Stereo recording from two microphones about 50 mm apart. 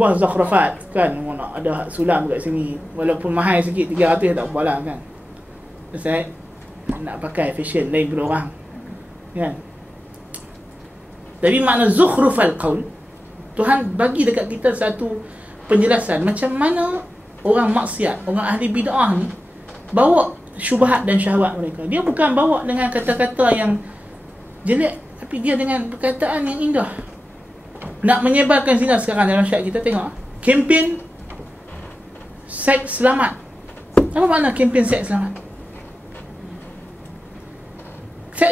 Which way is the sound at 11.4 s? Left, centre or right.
Right.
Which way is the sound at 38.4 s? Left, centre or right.
Right.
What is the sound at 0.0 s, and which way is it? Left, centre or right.
Speech, right.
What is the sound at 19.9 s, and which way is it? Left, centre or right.
Speech, right.